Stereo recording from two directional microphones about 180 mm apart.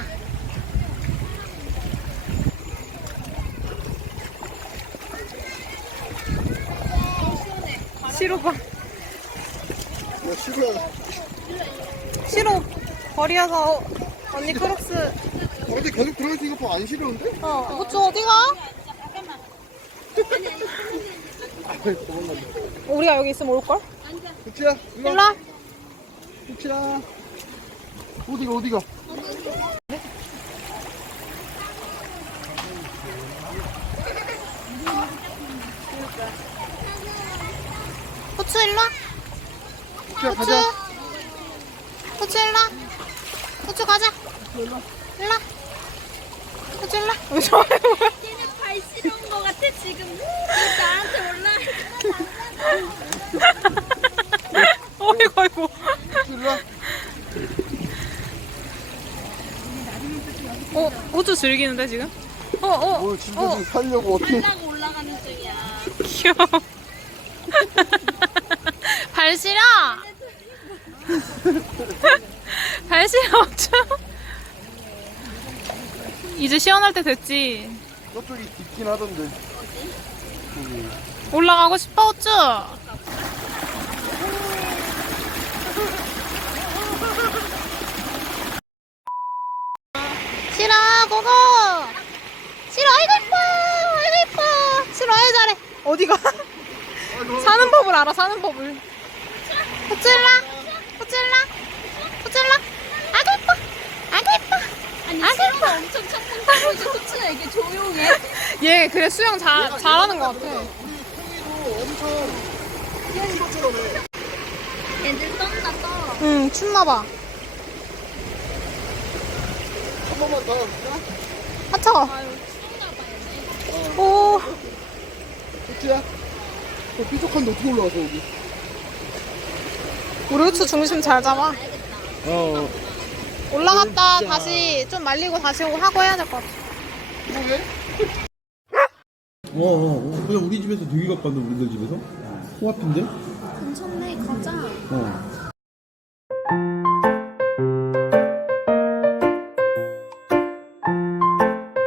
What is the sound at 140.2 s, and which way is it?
A man's voice, 40° left (ahead or behind).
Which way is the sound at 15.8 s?
70° left (ahead or behind).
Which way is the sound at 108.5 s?
10° left (ahead or behind).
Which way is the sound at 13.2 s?
15° left (ahead or behind).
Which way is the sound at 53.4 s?
10° left (ahead or behind).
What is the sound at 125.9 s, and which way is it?
Speech, 55° right (ahead or behind).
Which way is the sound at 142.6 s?
35° left (ahead or behind).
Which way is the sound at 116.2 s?
15° left (ahead or behind).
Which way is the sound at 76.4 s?
Centre (ahead or behind).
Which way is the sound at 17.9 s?
30° left (ahead or behind).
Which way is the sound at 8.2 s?
5° left (ahead or behind).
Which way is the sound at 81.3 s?
Centre (ahead or behind).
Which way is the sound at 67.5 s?
Centre (ahead or behind).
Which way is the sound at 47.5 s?
5° left (ahead or behind).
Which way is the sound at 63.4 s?
15° right (ahead or behind).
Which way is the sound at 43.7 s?
20° left (ahead or behind).